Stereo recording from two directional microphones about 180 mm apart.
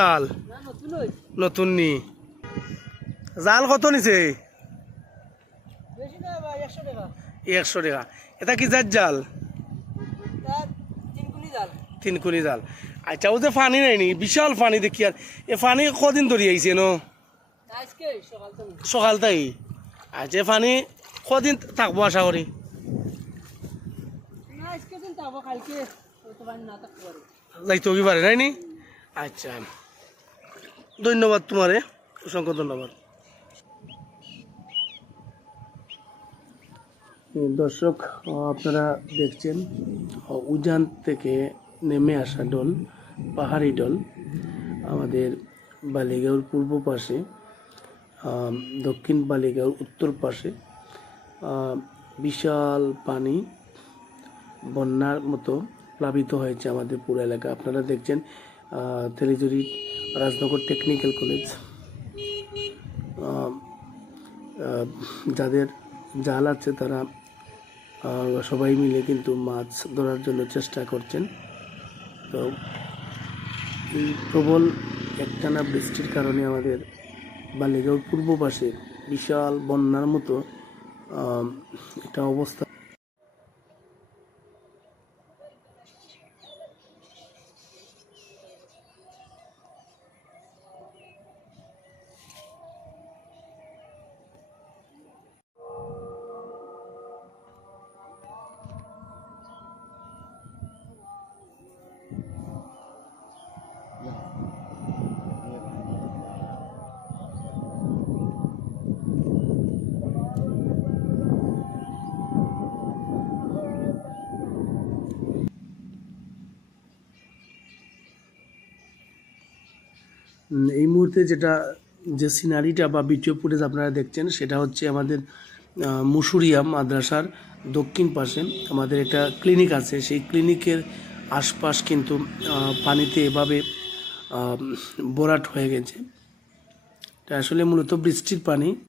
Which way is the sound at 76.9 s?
45° right (ahead or behind).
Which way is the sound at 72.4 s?
40° left (ahead or behind).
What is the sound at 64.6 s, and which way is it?
Speech, 10° left (ahead or behind).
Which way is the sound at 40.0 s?
Centre (ahead or behind).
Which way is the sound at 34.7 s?
55° right (ahead or behind).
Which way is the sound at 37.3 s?
5° left (ahead or behind).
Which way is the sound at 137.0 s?
10° left (ahead or behind).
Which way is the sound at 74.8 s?
30° right (ahead or behind).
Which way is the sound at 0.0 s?
Centre (ahead or behind).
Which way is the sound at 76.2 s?
10° left (ahead or behind).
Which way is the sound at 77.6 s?
15° left (ahead or behind).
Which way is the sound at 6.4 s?
10° right (ahead or behind).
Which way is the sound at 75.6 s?
10° right (ahead or behind).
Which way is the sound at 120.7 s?
10° left (ahead or behind).